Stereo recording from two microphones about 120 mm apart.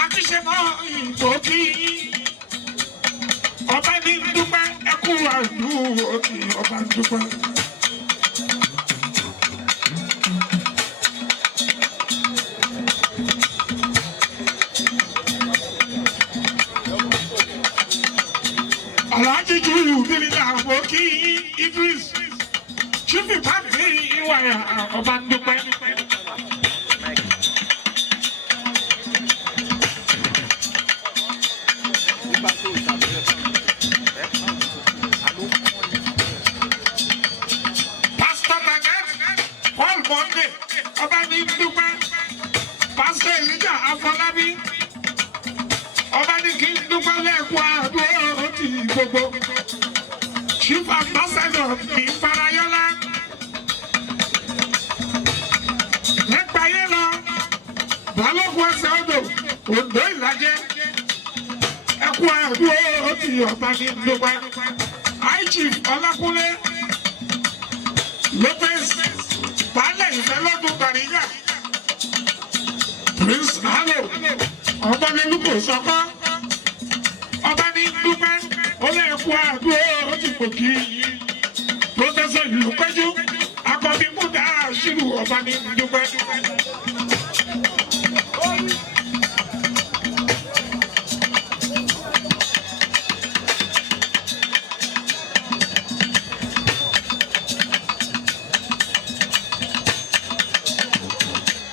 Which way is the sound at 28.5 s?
25° left (ahead or behind).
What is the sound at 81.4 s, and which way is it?
Music, 20° left (ahead or behind).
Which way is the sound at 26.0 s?
65° left (ahead or behind).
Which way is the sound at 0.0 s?
20° left (ahead or behind).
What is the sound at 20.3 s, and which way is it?
Music, 20° left (ahead or behind).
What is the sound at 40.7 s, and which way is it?
Music, 25° left (ahead or behind).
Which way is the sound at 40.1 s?
25° left (ahead or behind).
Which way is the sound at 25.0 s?
60° left (ahead or behind).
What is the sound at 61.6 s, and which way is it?
Music, 20° left (ahead or behind).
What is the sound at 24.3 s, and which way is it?
A man's voice, 20° left (ahead or behind).